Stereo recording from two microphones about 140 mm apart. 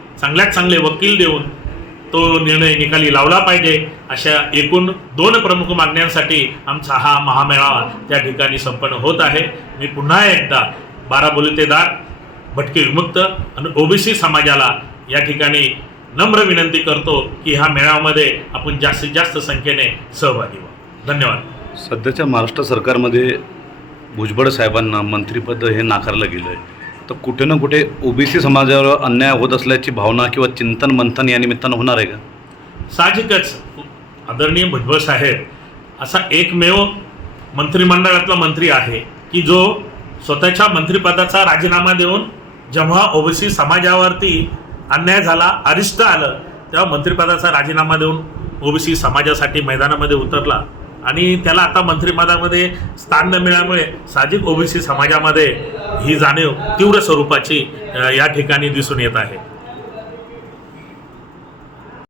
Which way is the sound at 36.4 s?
10° left (ahead or behind).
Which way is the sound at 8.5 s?
5° left (ahead or behind).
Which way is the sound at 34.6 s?
5° left (ahead or behind).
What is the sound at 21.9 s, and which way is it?
A man's voice, 5° right (ahead or behind).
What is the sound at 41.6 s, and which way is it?
A man's voice, 25° right (ahead or behind).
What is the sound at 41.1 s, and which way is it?
Speech, 20° right (ahead or behind).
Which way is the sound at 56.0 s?
5° left (ahead or behind).